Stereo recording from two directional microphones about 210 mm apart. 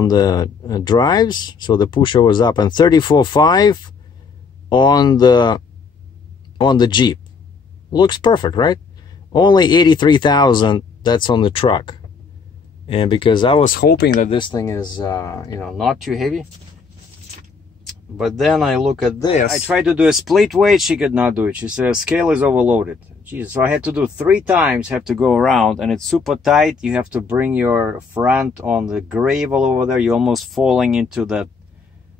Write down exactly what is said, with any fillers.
on the uh, drives, so the pusher was up, and thirty-four five on the on the Jeep. Looks perfect, right? Only eighty-three thousand, that's on the truck. And because I was hoping that this thing is uh, you know, not too heavy, but then I look at this. I tried to do a split weight, she could not do it. She says scale is overloaded. Jesus, so I had to do three times, have to go around, and it's super tight. You have to bring your front on the gravel over there. You're almost falling into that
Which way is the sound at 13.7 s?
50° left (ahead or behind).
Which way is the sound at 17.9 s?
Centre (ahead or behind).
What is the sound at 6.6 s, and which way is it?
Speech, 20° left (ahead or behind).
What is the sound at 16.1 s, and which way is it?
Speech, centre (ahead or behind).